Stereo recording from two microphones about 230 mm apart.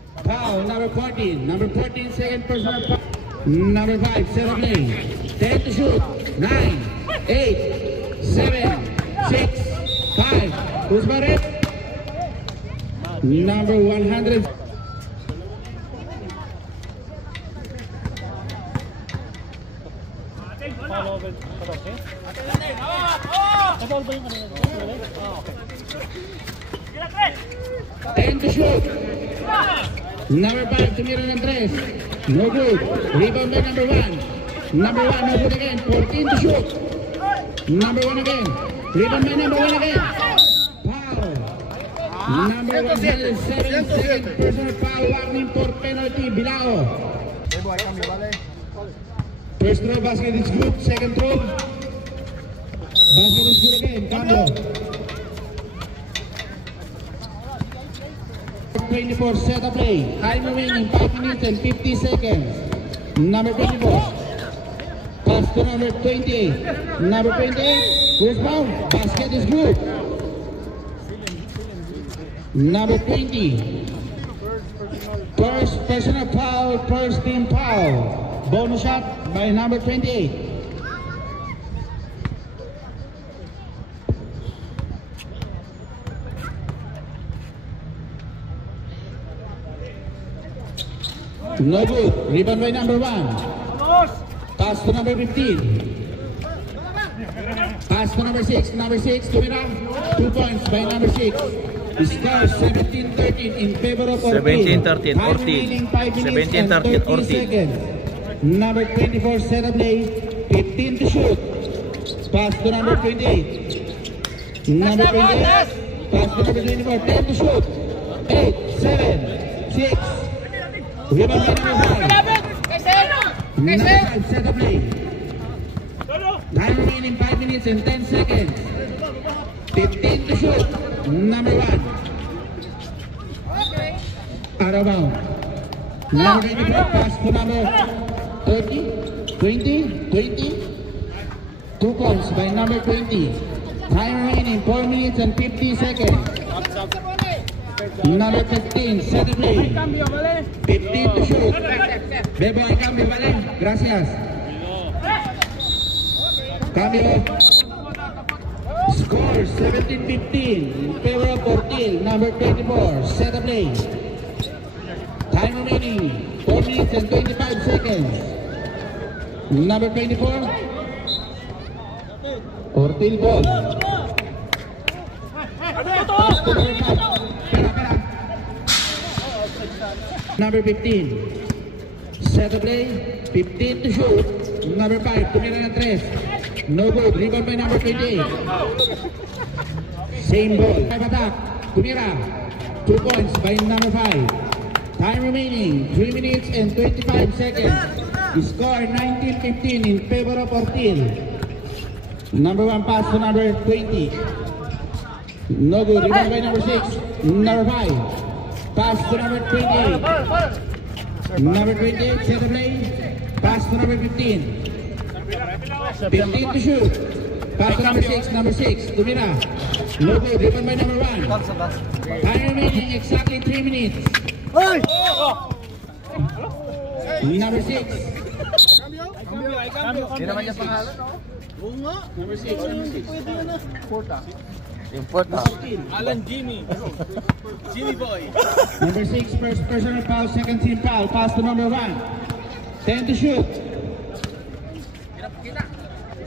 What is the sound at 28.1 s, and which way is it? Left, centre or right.
Speech, right.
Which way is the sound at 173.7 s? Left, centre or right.
Left.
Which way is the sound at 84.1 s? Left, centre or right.
Right.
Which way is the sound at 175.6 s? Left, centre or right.
Left.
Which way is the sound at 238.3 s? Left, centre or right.
Right.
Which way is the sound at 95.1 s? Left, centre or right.
Right.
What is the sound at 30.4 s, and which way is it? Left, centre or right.
Speech, right.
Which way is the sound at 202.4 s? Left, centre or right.
Right.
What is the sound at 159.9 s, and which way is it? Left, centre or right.
A man's voice, right.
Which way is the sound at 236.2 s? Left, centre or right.
Left.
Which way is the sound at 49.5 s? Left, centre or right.
Right.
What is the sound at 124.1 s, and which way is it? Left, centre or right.
Speech, right.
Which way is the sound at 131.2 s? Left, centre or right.
Right.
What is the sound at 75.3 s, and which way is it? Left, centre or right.
A man's voice, right.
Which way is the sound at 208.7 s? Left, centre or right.
Right.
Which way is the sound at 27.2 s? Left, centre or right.
Centre.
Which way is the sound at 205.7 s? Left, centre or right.
Right.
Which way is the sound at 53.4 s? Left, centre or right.
Right.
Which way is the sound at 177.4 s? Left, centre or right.
Right.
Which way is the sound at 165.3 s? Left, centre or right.
Right.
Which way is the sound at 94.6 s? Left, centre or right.
Right.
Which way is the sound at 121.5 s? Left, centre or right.
Left.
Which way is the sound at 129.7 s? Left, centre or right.
Right.